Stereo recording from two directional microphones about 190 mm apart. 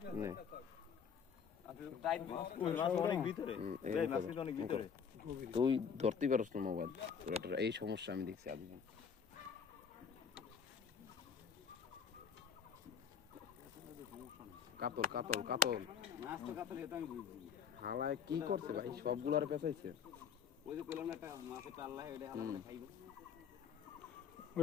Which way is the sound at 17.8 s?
55° right (ahead or behind).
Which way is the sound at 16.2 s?
10° right (ahead or behind).